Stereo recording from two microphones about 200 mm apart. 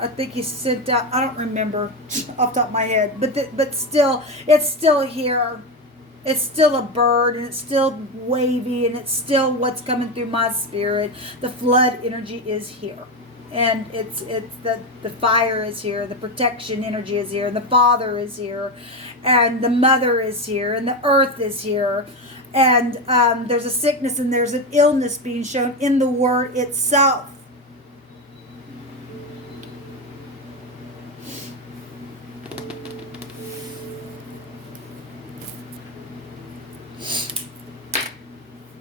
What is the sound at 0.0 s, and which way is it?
A woman's voice, 30° right (ahead or behind).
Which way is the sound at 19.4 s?
30° right (ahead or behind).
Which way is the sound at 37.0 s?
25° right (ahead or behind).